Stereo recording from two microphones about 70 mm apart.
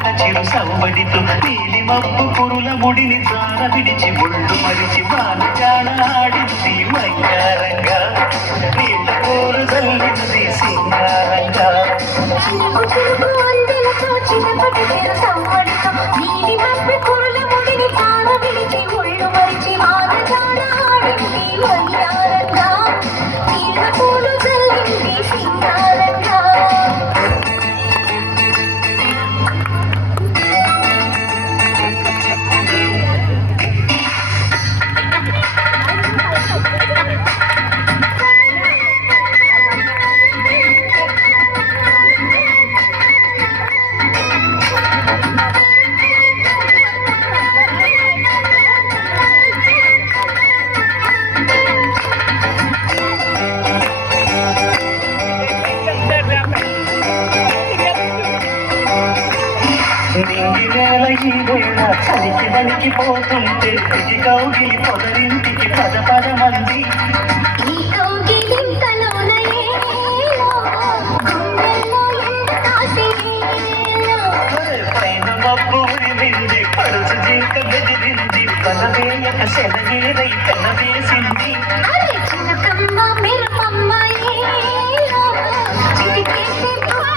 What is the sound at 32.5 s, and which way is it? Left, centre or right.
Music, left.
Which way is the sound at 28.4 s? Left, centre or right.
Left.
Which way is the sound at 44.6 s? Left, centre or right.
Left.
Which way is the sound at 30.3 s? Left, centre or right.
Left.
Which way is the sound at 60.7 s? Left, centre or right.
Left.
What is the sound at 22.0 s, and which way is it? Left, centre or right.
Music, left.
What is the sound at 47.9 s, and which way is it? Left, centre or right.
Music, left.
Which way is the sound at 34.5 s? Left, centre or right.
Left.